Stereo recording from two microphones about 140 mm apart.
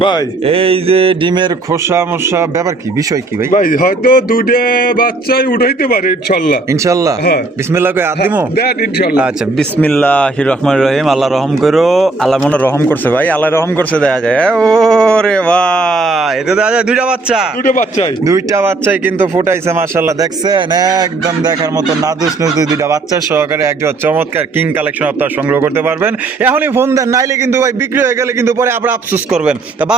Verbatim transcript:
ভাই এই যে ডিমের খোসা মোসা ব্যাপার কি, বিষয় কি ভাই? ভাই হয়তো দুটো বাচ্চাই উঠাইতে পারে ইনশাআল্লাহ। ইনশাআল্লাহ হ্যাঁ, বিসমিল্লাহ কই আদিমো দেন ইনশাআল্লাহ। আচ্ছা বিসমিল্লাহির রহমানির রহিম। আল্লাহ রহম করো। আল্লাহ মনে রহম করছে ভাই, আল্লাহ রহম করছে। দেখা যায় ওরে ভাই, এটা দেখা যায় দুইটা বাচ্চা, দুইটা বাচ্চাই দুইটা বাচ্চাই কিন্তু ফুটাইছে মাশাআল্লাহ। দেখছেন একদম দেখার মতো নাদুস নুদুস দুইটা বাচ্চা সহকারে একটা চমৎকার কিং কালেকশন আপনারা সংগ্রহ করতে পারবেন। এখনই ফোন দেন, নাইলে কিন্তু ভাই বিক্রি হয়ে গেলে কিন্তু পরে আবার আফসোস করবেন।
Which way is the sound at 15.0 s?
5° left (ahead or behind).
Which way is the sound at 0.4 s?
45° right (ahead or behind).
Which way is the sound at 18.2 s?
25° right (ahead or behind).